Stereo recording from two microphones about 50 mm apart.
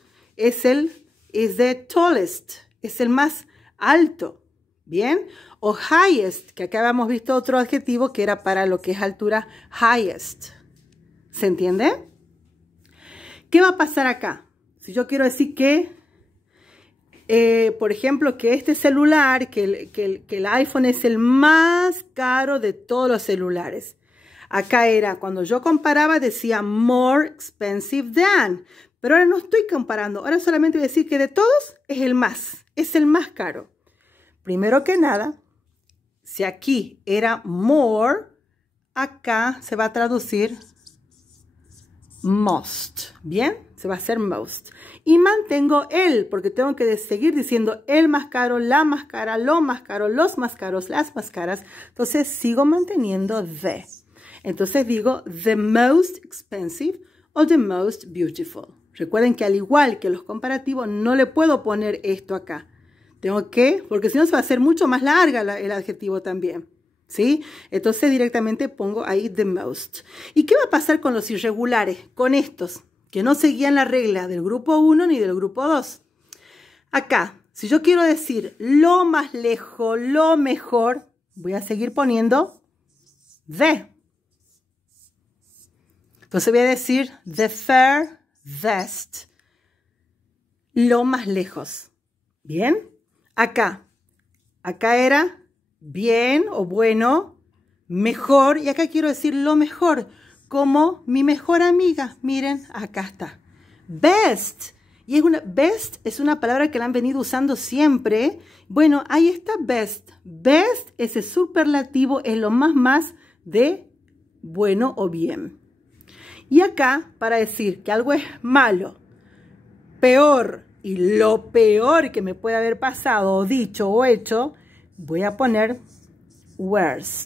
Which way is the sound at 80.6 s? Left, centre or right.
Right.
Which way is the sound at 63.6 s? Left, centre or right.
Centre.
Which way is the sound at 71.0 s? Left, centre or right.
Centre.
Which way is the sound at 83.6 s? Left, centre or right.
Right.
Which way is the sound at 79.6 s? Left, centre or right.
Right.